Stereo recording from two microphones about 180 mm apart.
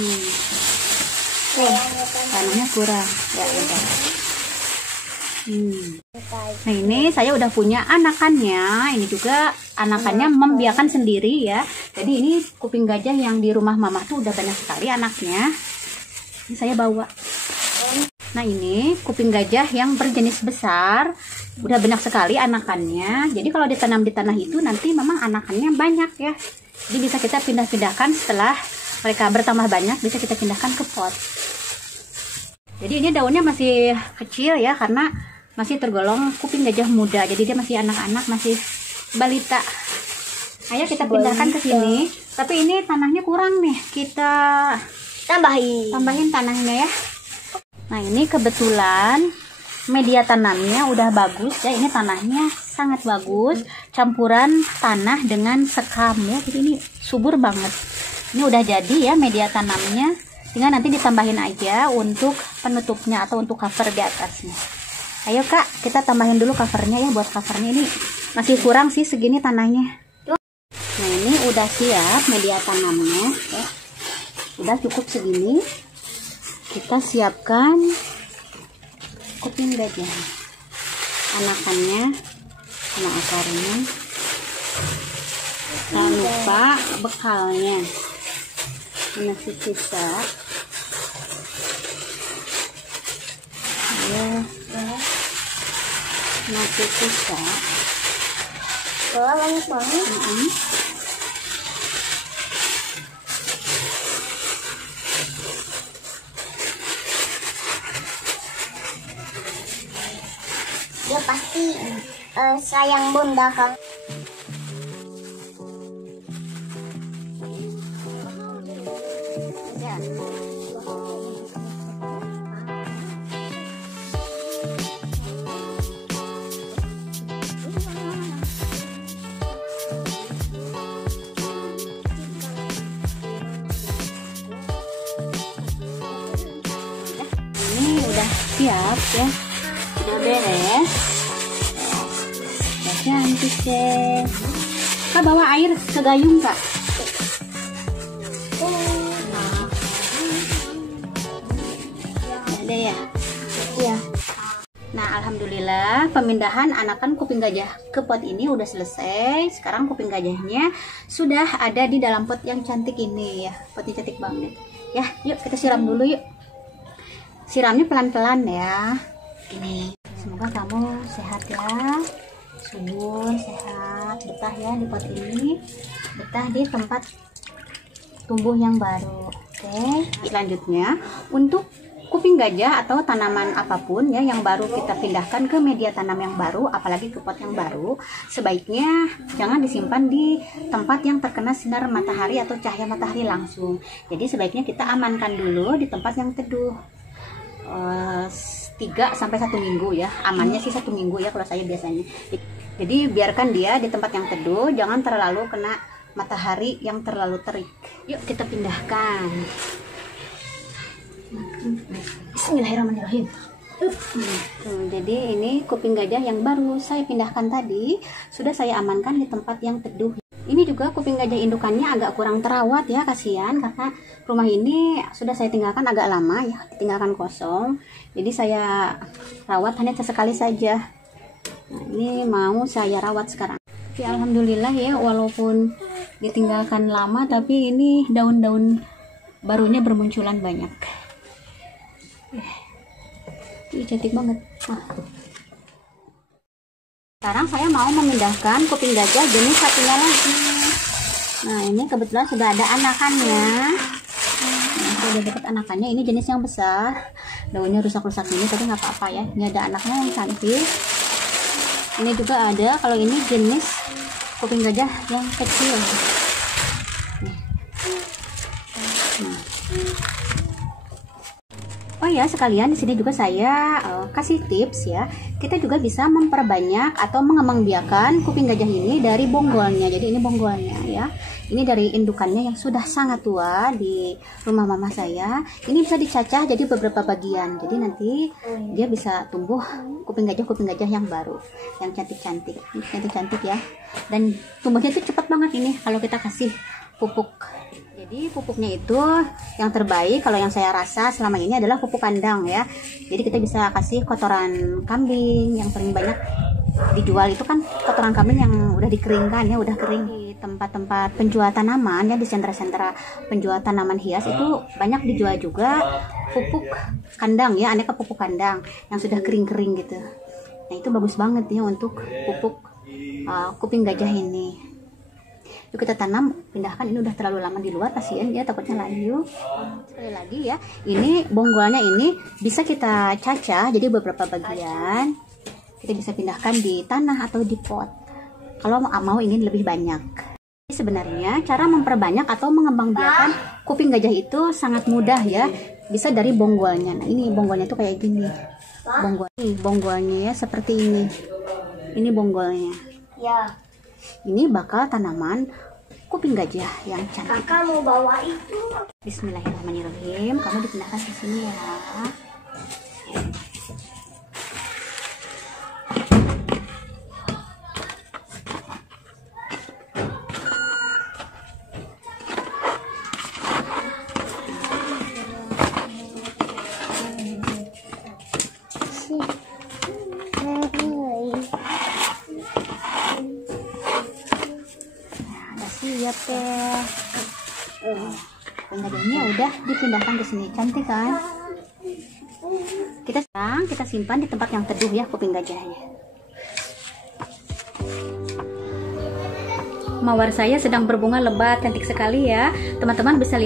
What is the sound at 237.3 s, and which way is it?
A woman's voice, 35° left (ahead or behind).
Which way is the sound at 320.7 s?
15° left (ahead or behind).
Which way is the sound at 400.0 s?
10° right (ahead or behind).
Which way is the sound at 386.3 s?
15° left (ahead or behind).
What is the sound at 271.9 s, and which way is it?
A woman's voice, 10° left (ahead or behind).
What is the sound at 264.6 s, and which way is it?
A woman's voice, 15° left (ahead or behind).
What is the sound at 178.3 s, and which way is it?
Speech, 15° left (ahead or behind).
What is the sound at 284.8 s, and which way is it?
Speech, 20° left (ahead or behind).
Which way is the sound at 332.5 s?
15° left (ahead or behind).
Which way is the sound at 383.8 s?
10° right (ahead or behind).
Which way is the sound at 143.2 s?
5° right (ahead or behind).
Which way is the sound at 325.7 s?
15° left (ahead or behind).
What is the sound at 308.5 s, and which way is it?
A woman's voice, 15° left (ahead or behind).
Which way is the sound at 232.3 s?
15° left (ahead or behind).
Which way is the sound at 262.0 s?
25° left (ahead or behind).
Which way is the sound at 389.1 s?
20° left (ahead or behind).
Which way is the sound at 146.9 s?
Centre (ahead or behind).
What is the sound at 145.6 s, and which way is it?
A woman's voice, centre (ahead or behind).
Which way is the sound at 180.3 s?
15° left (ahead or behind).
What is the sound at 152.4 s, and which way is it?
Music, centre (ahead or behind).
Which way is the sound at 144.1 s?
5° left (ahead or behind).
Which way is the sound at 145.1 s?
30° left (ahead or behind).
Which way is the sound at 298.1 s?
10° left (ahead or behind).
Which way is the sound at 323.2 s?
15° left (ahead or behind).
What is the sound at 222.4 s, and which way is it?
A woman's voice, 25° left (ahead or behind).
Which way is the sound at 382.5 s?
10° right (ahead or behind).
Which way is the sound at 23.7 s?
5° left (ahead or behind).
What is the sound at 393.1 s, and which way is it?
Speech, 10° left (ahead or behind).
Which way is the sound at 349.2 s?
10° left (ahead or behind).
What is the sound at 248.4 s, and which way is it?
Speech, 20° left (ahead or behind).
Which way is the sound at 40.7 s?
Centre (ahead or behind).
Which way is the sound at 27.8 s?
Centre (ahead or behind).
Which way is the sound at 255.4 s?
20° left (ahead or behind).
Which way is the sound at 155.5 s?
5° left (ahead or behind).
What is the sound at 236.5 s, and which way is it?
A woman's voice, 20° left (ahead or behind).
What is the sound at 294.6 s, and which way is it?
Speech, 20° left (ahead or behind).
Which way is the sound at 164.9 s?
20° left (ahead or behind).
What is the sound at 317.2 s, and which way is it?
A woman's voice, 15° left (ahead or behind).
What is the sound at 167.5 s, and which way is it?
A woman's voice, 20° left (ahead or behind).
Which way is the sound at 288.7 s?
15° left (ahead or behind).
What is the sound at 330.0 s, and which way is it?
A woman's voice, 20° left (ahead or behind).